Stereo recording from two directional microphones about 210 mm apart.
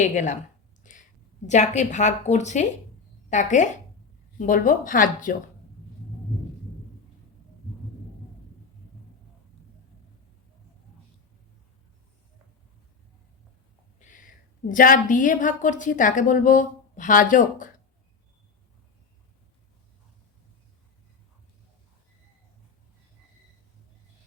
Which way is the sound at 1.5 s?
35° left (ahead or behind).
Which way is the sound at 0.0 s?
35° left (ahead or behind).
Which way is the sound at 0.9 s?
35° left (ahead or behind).